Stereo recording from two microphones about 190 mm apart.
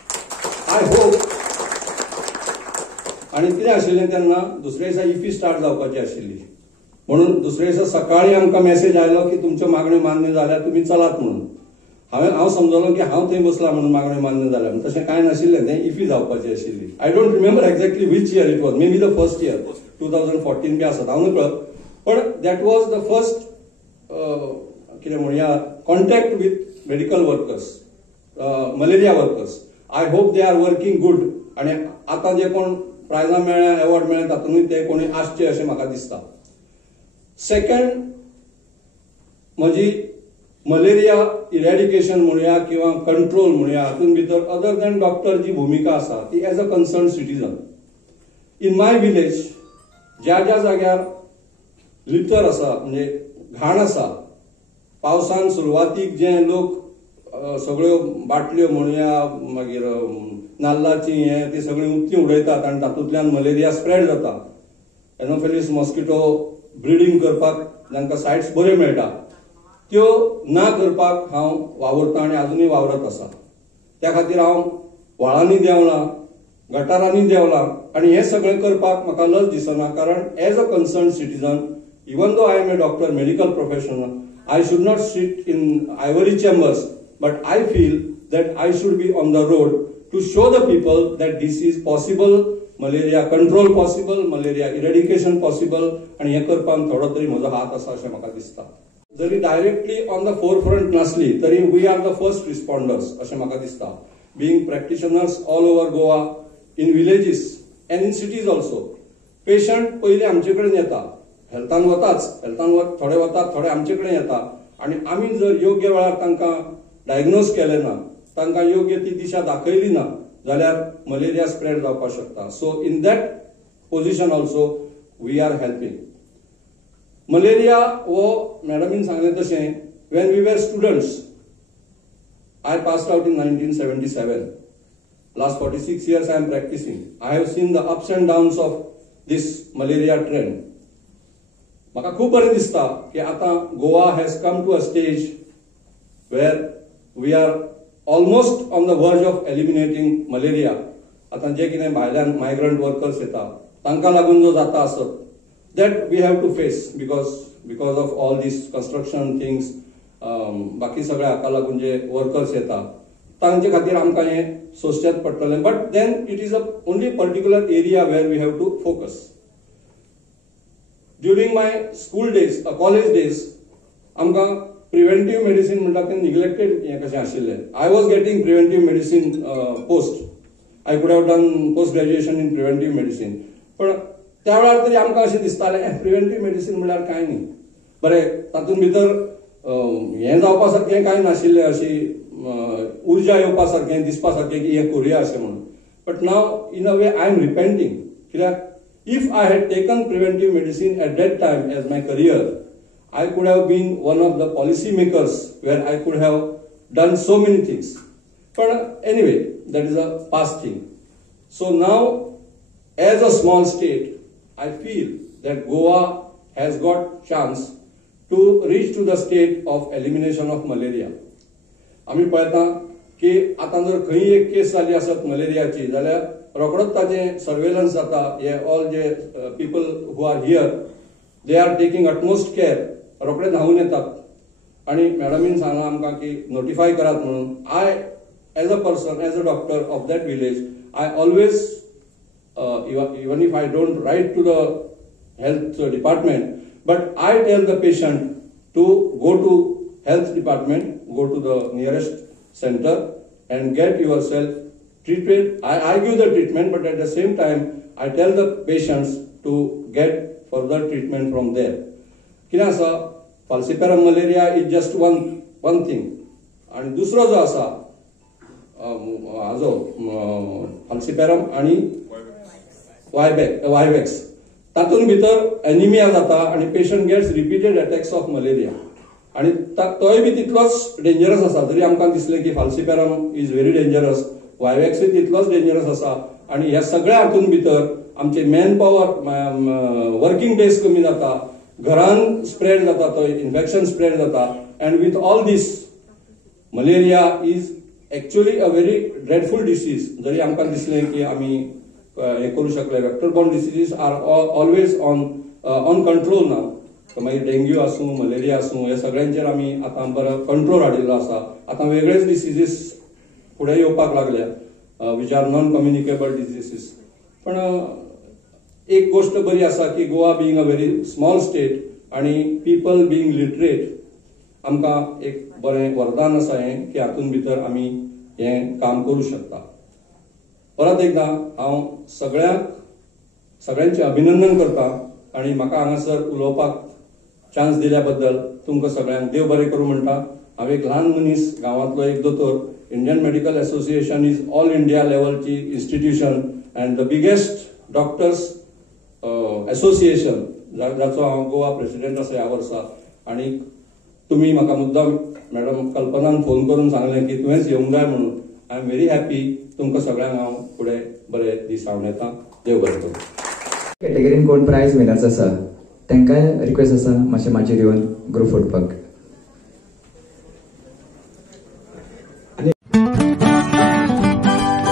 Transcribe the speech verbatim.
I hope आनी कितें आशिल्लें तेन्ना दुसऱ्या दिसा इफी स्टार्ट जावपाची आशिल्ली म्हणून दुसऱ्या दिसा सकाळी आमकां मेसेज आयलो की तुमच्यो मागण्यो मान्य जाल्यात तुमी चलात म्हणून हांवें हांव समजलो की हांव थंय बसला म्हणून मागण्यो मान्य जाल्या तशें कांय नाशिल्लें तें इफी जावपाची आशिल्ली I don't remember exactly which year it was may be the first year two thousand fourteen B आसत हांव नकळत पण दॅट वॉज द फर्स्ट कितें म्हणया contact with medical workers malaria workers I hope they are working good आनी आतां जे कोण प्रायजां मेळ्ळ्या award मेळ्ळ्या तातूंतय ते कोणी आसचे अशें म्हाका दिसता सेकंड म्हजी मलेरिया इरॅडिकेशन म्हणुया किंवा कंट्रोल म्हणुया हातूंत भितर अदर दॅन डॉक्टर जी भुमिका आसा ती as a concern citizen in my village ज्या ज्या जाग्यार लिटर आसा म्हणजे घाण आसा पावसान सुरवातीक जे लोक सगळ्यो बाटल्यो म्हणुया मागीर नाल्लाची हे ती सगळी उक्ती उडयतात आनी तातूंतल्यान मलेरिया स्प्रेड जाता एनोफिलीस मॉस्किटो ब्रिडींग करपाक जांकां सायट्स बऱ्यो मेळटा त्यो ना करपाक हांव वावरतां आनी अजुनूय वावरत आसा त्या खातीर हांव व्हाळांनी देंवलां गटारांनी देंवलां आनी हें सगळें करपाक म्हाका लज दिसना कारण as a concern citizen even though I M A doctor medical professional I should not sit in ivory chambers but I feel that I should be on the road to show the people that this is possible, malaria control possible, malaria eradication possible, and हे करपाक थोडो तरी म्हजो हात आसा अशें म्हाका दिसता जरी directly on the forefront नासली तरी we are the first responders अशें म्हाका दिसता being practitioners all over Goa in villages and in cities also patient पयलीं आमचे कडेन येता हेल्थान वताच हेल्थान थोडे वतात थोडे आमचे कडेन येता आनी आमी जर योग्य वेळार तांकां डायग्नोज केले ना तांकां योग्य ती दिशा दाखयली ना जाल्यार मलेरिया स्प्रेड जावपाक शकता सो in that position also we are helping malaria हो मॅडमीन सांगलें तशें when we were students I passed out in nineteen seventy seven last forty six years I am practising I have seen the ups and downs of these malaria trend म्हाका खूब बरें दिसता की आतां Goa has come to a stage where we are almost on the verge of eliminating malaria आता जे कितें भायल्यान migrant workers येता तांकां लागून जो जाता आसत that we have to face because because of all these construction things बाकी सगळ्या हाका लागून जे वर्कर्स येता तांचे खातीर आमकां हे सोंसचेच पडटलें but then it is a only particular area where we have to focus during my school days college days आमकां प्रिव्हेंटिव्ह मेडिसिन म्हणटा तें निग्लेक्टेड हें कशें आशिल्लें I was getting preventive medicine post I could have done post graduation in preventive medicine पण त्या वेळार तरी आमकां अशें दिसतालें प्रिव्हेंटिव्ह मेडिसिन म्हणल्यार कांय न्ही बरें, तातूंत भितर हें जावपा सारकें कांय नाशिल्लें, अशी उर्जा येवपा सारकें दिसपा सारकें की हें करुया अशें म्हणून. But now in a way I am repenting, कित्याक if I had taken preventive medicine at that time as my career, I could have been one of the policy makers where I could have done so many things. But anyway, that is a past thing. So now, as a small state, I feel that Goa has got chance to reach to the state of elimination of malaria. आमी पळयता की आतां जर खंय एक case जाली आसत मलेरियाची जाल्यार रोखडोच ताजें सर्वेलन्स जाता. हे all J people who are here they are taking utmost care, रोखडे धांवून येतात आनी मॅडमीन सांगलां आमकां की नोटिफाय करात म्हणून. आय as a person, as a doctor of that village, I always even if I don't right to the health department, but I tell the patient to go to health department, go to the nearest center and get yourself treated. I, I give the treatment, but at the same time, I tell the patients to get further treatment from there. Kina asa, falciparum malaria is just one one thing. And dusro jo asa, ajo falciparum ani Vivax. Tatun bhitar anemia jata and patient gets repeated attacks of malaria. आणि तोय B तितलोच dangerous आसा. जरी आमकां दिसलें की falciparum is very dangerous, वायवॅक्सूय तितलोच dangerous आसा. आणि ह्या सगळ्या हातून भितर आमचे मॅन पॉवर, वर्किंग डेज कमी जाता, घरान स्प्रेड जाता, तो इन्फेक्शन स्प्रेड जाता. And with all these malaria is actually a very dreadful disease. जरी आमकां दिसलें की आमी हे करू शकले, vector borne डिसीजीस are always on on control नाव. मागीर डेंग्यू आसूं, मलेरिया आसूं, हे सगळ्यांचेर आमी आतां बरो कंट्रोल हाडिल्लो आसा. आतां वेगळेच डिसीजीस फुडें येवपाक लागल्या विच आर नॉन कम्युनिकेबल डिसीजीस. पण एक गोष्ट बरी आसा की Goa being a very small state आनी पीपल बिंग लिटरेट, आमकां एक बरें वरदान आसा हें की हातून भितर आमी हें काम करूं शकता. परत एकदां हांव सगळ्यांक सगळ्यांचें अभिनंदन करता आनी म्हाका हांगासर उलोवपाक चान्स दिल्या बद्दल तुमकां सगळ्यांक देव बरें करूं म्हणटा. हांव एक ल्हान मनीस, गांवांतलो एक दोतोर. Indian medical association is all India लेवलची institution and the biggest doctors association, जाचो हांव गोवा प्रेसिडेंट आसा ह्या वर्सा. आनी तुमी म्हाका मुद्दाम मॅडम कल्पनान फोन करून सांगलें की तुवेंच येवंक जाय म्हणून. I am very happy. तुमकां सगळ्यांक हांव फुडें बरे दीस हांव येता. देव बरें करूं. कॅटेगरीन कोण प्रायज विनर्स आसा तांकां रिक्वेस्ट आसा मातशें माचयेर येवन ग्रुप फोटोवपाक.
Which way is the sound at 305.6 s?
35° right (ahead or behind).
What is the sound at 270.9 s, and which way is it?
A man's voice, 35° right (ahead or behind).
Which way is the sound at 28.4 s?
35° right (ahead or behind).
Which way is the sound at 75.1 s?
35° right (ahead or behind).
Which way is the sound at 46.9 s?
35° right (ahead or behind).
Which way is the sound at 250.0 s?
35° right (ahead or behind).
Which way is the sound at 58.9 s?
35° right (ahead or behind).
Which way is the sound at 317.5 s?
35° right (ahead or behind).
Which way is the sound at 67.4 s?
35° right (ahead or behind).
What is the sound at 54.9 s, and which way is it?
A man's voice, 35° right (ahead or behind).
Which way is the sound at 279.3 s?
35° right (ahead or behind).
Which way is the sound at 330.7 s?
35° right (ahead or behind).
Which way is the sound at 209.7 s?
35° right (ahead or behind).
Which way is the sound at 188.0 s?
35° right (ahead or behind).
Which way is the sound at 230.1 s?
35° right (ahead or behind).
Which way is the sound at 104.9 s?
35° right (ahead or behind).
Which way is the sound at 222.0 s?
35° right (ahead or behind).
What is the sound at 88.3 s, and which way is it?
A man's voice, 35° right (ahead or behind).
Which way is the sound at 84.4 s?
35° right (ahead or behind).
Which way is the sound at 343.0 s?
35° right (ahead or behind).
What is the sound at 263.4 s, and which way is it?
A man's voice, 35° right (ahead or behind).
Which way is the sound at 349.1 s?
35° right (ahead or behind).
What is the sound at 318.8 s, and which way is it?
A man's voice, 35° right (ahead or behind).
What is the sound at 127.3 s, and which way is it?
A man's voice, 35° right (ahead or behind).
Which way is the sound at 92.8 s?
35° right (ahead or behind).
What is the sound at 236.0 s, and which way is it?
A man's voice, 35° right (ahead or behind).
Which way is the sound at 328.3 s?
35° right (ahead or behind).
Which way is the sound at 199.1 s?
35° right (ahead or behind).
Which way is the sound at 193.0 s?
35° right (ahead or behind).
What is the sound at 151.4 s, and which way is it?
A man's voice, 35° right (ahead or behind).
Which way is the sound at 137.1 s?
35° right (ahead or behind).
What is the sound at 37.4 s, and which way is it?
A man's voice, 35° right (ahead or behind).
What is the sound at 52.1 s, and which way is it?
A man's voice, 35° right (ahead or behind).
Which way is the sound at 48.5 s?
35° right (ahead or behind).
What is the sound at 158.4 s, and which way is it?
A man's voice, 35° right (ahead or behind).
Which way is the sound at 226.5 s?
35° right (ahead or behind).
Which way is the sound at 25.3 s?
35° right (ahead or behind).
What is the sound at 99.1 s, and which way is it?
A man's voice, 35° right (ahead or behind).